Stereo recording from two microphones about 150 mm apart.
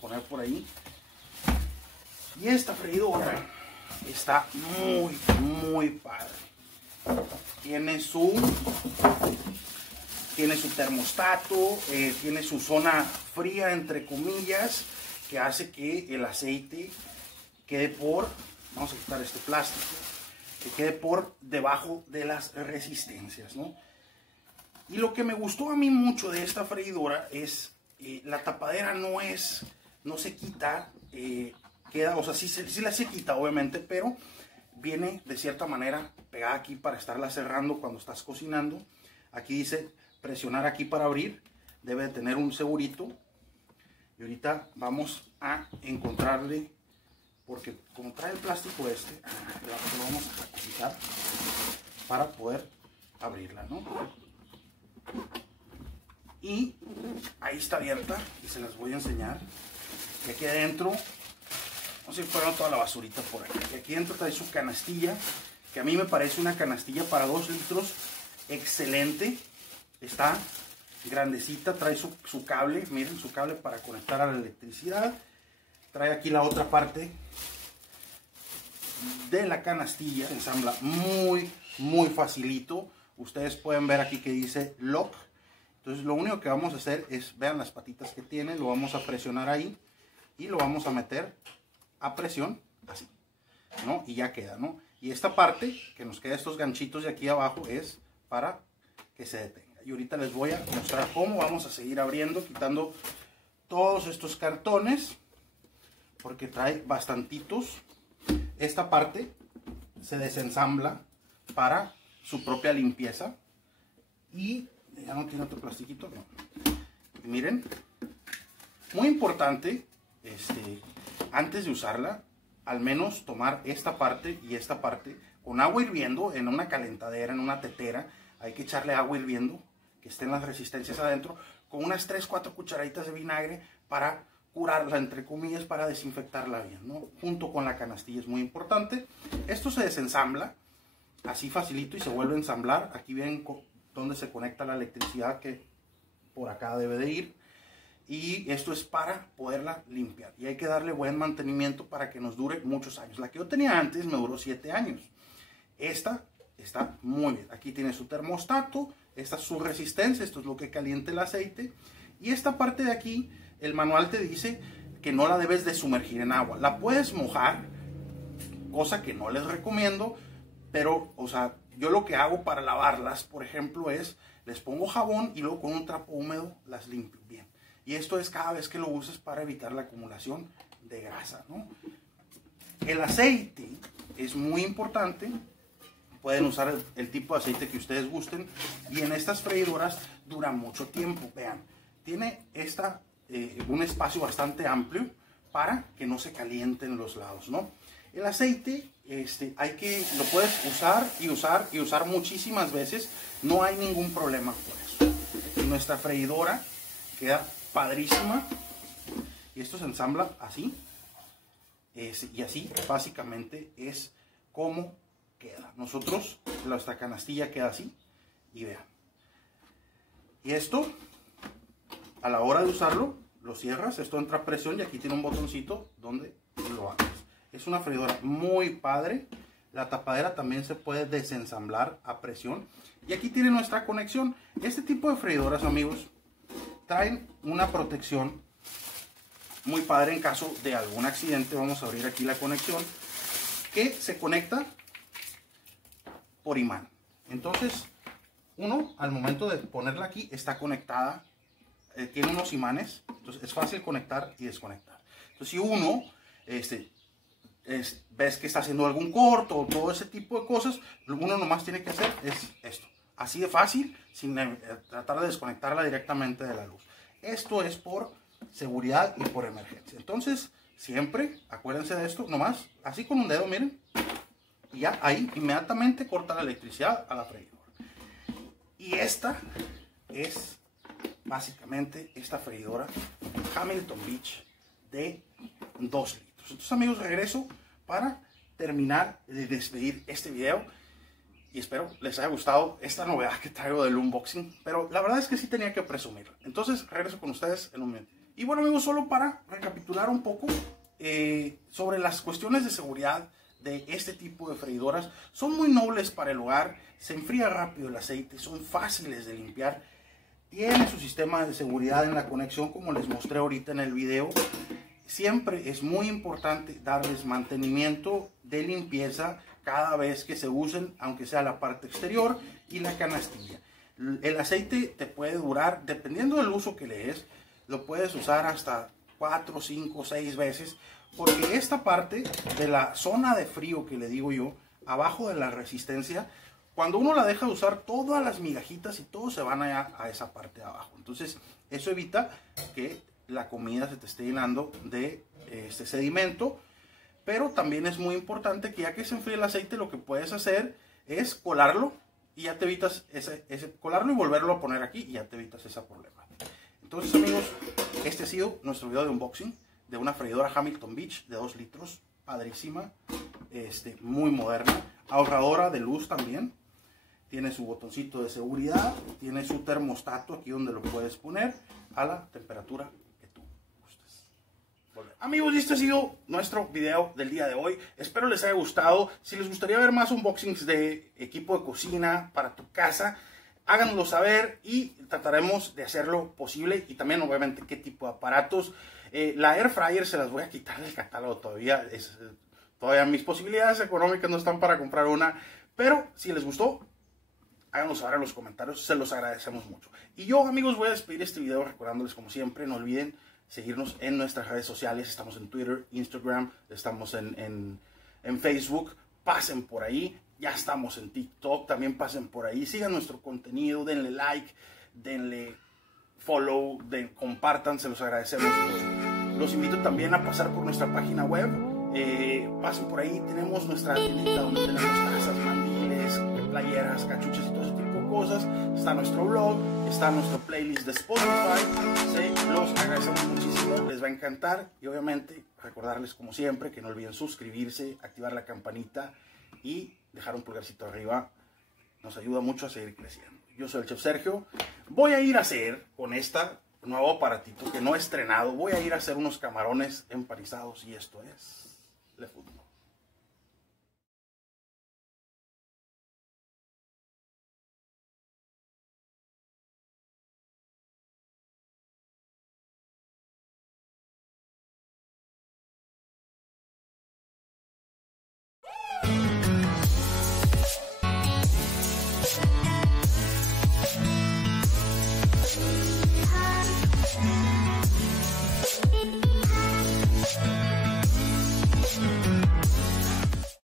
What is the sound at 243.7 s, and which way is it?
Speech, centre (ahead or behind).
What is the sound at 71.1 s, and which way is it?
Speech, 10° right (ahead or behind).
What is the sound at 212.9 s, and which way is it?
Speech, 10° right (ahead or behind).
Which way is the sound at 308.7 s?
5° right (ahead or behind).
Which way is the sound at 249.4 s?
Centre (ahead or behind).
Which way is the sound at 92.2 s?
Centre (ahead or behind).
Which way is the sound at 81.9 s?
25° right (ahead or behind).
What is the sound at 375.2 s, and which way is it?
Speech, 10° right (ahead or behind).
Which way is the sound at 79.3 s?
10° right (ahead or behind).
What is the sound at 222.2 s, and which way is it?
Speech, 15° right (ahead or behind).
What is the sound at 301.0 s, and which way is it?
Speech, 10° right (ahead or behind).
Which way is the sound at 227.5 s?
10° right (ahead or behind).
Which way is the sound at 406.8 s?
10° right (ahead or behind).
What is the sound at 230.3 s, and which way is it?
Speech, 10° left (ahead or behind).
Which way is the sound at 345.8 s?
Centre (ahead or behind).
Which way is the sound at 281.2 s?
Centre (ahead or behind).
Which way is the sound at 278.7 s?
Centre (ahead or behind).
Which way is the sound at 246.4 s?
Centre (ahead or behind).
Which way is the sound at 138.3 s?
10° right (ahead or behind).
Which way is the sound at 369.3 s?
20° right (ahead or behind).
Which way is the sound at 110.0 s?
35° right (ahead or behind).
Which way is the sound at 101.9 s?
5° right (ahead or behind).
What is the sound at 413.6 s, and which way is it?
Speech, centre (ahead or behind).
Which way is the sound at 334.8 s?
Centre (ahead or behind).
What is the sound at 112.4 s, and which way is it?
Speech, centre (ahead or behind).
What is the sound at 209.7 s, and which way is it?
Speech, 10° right (ahead or behind).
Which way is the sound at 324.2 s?
Centre (ahead or behind).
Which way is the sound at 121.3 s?
5° right (ahead or behind).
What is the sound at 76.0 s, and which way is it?
Speech, 20° right (ahead or behind).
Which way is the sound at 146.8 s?
5° left (ahead or behind).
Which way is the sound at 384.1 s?
15° right (ahead or behind).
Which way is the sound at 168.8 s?
5° right (ahead or behind).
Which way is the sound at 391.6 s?
10° right (ahead or behind).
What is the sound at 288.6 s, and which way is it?
Speech, 10° left (ahead or behind).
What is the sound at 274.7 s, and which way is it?
Speech, centre (ahead or behind).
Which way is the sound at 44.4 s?
Centre (ahead or behind).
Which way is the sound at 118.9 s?
10° right (ahead or behind).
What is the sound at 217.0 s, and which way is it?
Speech, 10° right (ahead or behind).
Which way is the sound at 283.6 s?
15° right (ahead or behind).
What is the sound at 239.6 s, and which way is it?
Speech, centre (ahead or behind).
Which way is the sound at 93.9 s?
Centre (ahead or behind).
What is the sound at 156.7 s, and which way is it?
Speech, 5° right (ahead or behind).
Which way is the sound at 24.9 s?
5° right (ahead or behind).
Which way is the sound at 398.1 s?
10° right (ahead or behind).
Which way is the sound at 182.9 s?
10° right (ahead or behind).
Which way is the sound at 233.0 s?
10° right (ahead or behind).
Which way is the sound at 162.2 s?
10° right (ahead or behind).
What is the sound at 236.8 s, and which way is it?
Speech, 10° right (ahead or behind).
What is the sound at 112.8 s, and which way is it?
Speech, 10° left (ahead or behind).